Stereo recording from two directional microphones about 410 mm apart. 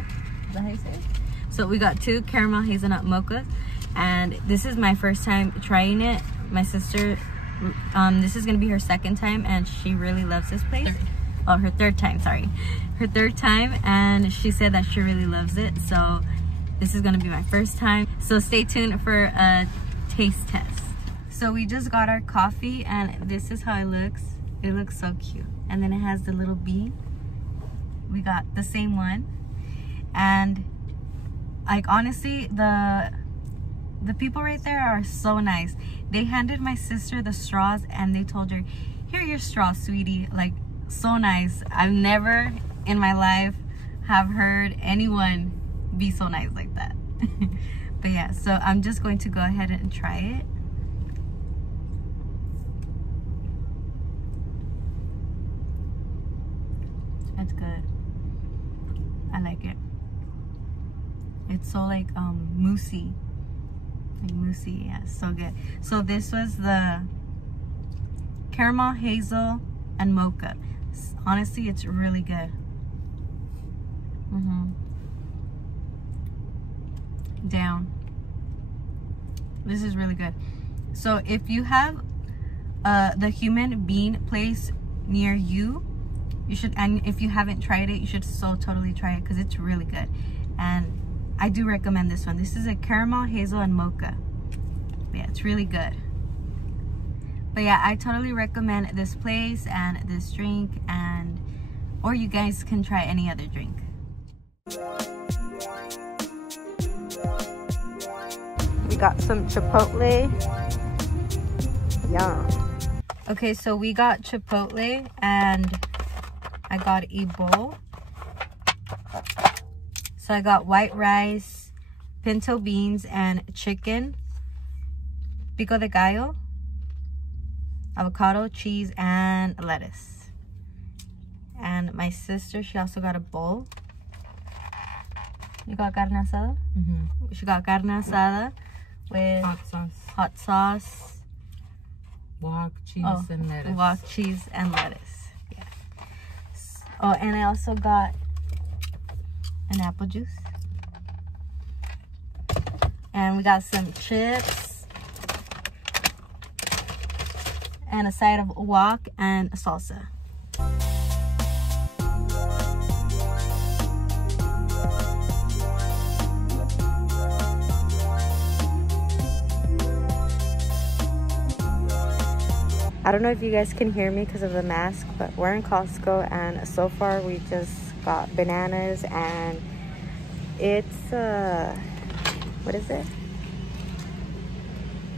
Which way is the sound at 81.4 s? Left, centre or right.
Centre.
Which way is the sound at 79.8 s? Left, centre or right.
Centre.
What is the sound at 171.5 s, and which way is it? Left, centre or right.
Music, centre.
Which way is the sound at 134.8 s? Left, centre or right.
Centre.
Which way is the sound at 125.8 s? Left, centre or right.
Centre.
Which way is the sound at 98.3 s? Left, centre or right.
Centre.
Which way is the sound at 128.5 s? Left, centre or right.
Centre.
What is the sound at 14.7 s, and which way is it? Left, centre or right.
Speech, left.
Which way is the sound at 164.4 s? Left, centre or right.
Centre.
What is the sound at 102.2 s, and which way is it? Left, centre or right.
A woman's voice, centre.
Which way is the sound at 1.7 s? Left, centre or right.
Centre.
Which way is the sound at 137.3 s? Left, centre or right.
Centre.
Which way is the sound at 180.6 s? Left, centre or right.
Centre.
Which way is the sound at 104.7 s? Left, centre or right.
Centre.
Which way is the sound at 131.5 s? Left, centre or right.
Centre.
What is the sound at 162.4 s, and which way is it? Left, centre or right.
Music, centre.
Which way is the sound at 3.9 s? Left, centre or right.
Centre.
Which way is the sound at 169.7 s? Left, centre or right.
Centre.